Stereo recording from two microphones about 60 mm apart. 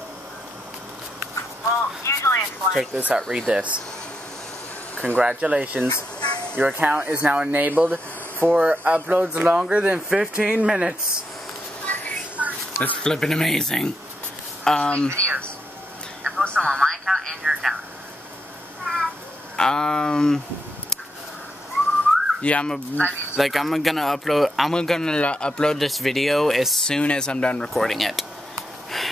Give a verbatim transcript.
Well, usually it's like... Check this out, read this. Congratulations. Your account is now enabled for uploads longer than fifteen minutes. That's flipping amazing. Um... Videos. And post them on my account and your account. Um... Yeah, I'm a, like I'm gonna upload. I'm gonna upload this video as soon as I'm done recording it.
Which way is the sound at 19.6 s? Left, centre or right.
Centre.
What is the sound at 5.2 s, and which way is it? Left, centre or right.
Speech, centre.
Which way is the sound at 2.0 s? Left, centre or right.
Left.